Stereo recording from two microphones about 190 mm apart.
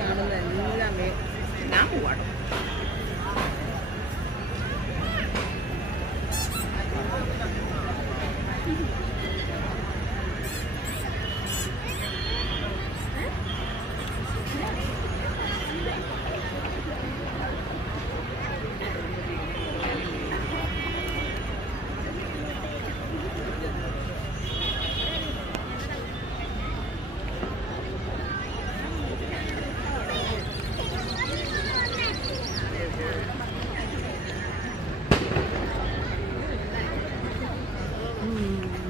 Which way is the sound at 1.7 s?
45° right (ahead or behind).